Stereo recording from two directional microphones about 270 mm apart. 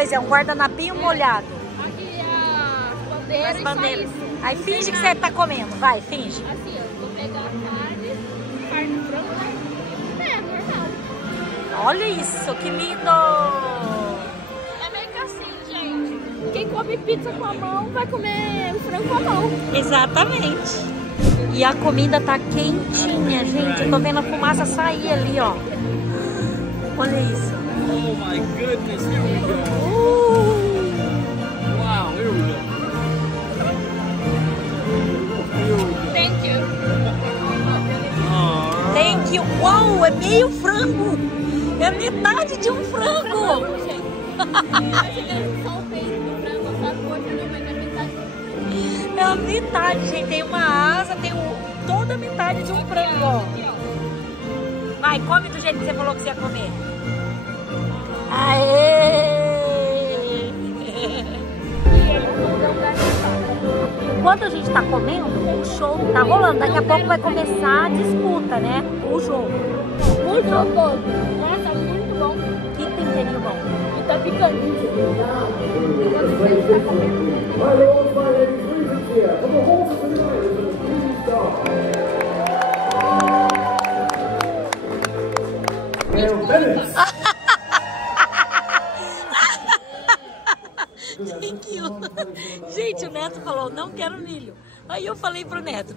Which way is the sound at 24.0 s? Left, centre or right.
Centre.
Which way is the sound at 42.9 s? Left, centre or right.
Centre.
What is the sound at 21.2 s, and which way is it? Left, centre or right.
Speech, centre.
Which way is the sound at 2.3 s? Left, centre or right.
Right.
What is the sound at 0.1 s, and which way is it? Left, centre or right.
Speech, centre.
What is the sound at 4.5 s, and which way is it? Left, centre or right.
Speech, centre.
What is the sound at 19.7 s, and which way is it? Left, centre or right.
A woman's voice, right.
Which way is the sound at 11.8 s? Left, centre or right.
Centre.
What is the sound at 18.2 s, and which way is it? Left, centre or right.
A woman's voice, right.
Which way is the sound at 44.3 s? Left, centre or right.
Centre.